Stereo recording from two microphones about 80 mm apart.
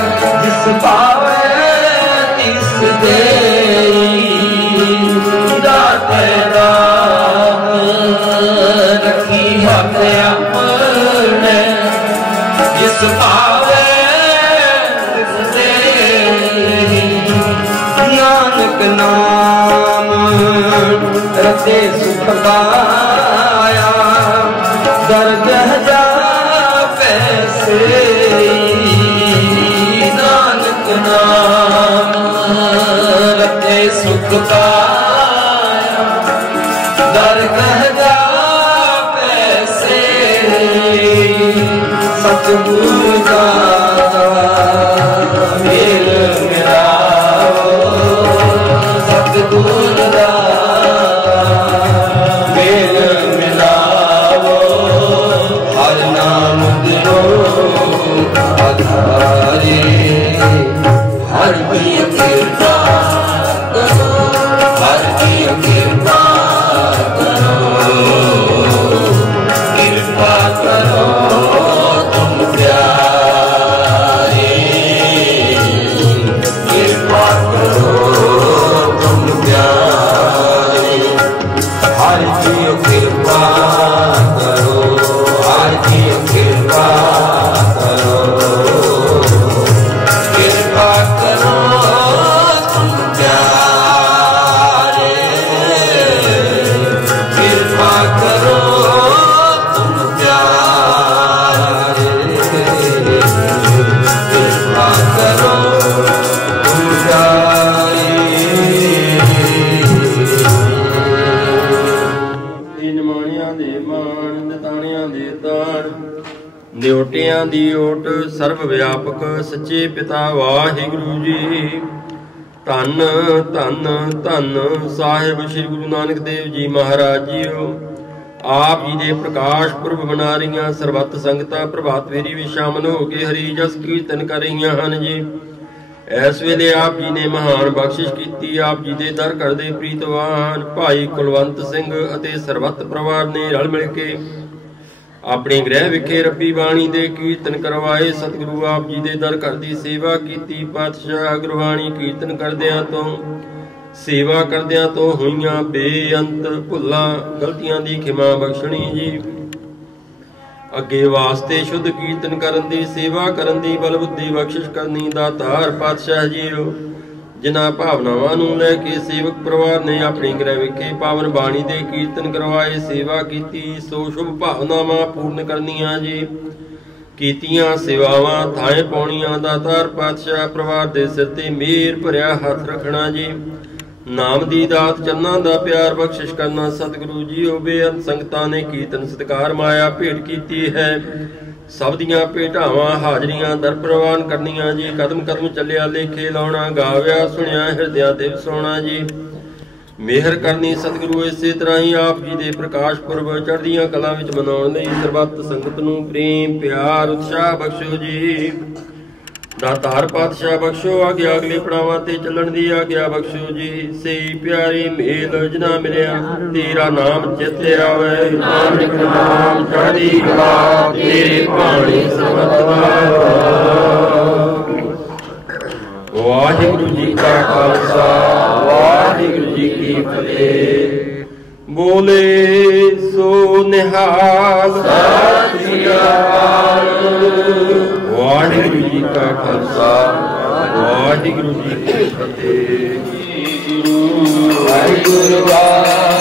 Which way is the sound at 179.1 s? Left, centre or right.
Centre.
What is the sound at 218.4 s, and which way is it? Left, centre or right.
Mantra, centre.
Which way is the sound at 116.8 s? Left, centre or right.
Centre.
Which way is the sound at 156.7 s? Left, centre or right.
Centre.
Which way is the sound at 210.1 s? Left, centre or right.
Centre.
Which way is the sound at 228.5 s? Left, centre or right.
Left.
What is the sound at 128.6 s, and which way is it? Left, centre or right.
A man's voice, centre.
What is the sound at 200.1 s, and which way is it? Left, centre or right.
Mantra, centre.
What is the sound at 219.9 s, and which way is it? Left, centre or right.
Mantra, centre.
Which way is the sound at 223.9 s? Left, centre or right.
Centre.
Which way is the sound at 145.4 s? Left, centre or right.
Centre.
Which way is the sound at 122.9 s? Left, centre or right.
Centre.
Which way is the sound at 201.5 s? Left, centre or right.
Centre.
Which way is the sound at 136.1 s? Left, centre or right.
Centre.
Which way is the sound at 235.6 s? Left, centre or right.
Left.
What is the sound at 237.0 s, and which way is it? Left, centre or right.
Music, left.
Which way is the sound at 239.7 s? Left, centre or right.
Left.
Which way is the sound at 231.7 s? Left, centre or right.
Centre.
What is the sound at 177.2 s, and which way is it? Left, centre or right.
A man's voice, centre.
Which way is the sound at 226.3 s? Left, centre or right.
Centre.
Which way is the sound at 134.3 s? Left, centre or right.
Centre.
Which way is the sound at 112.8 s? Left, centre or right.
Left.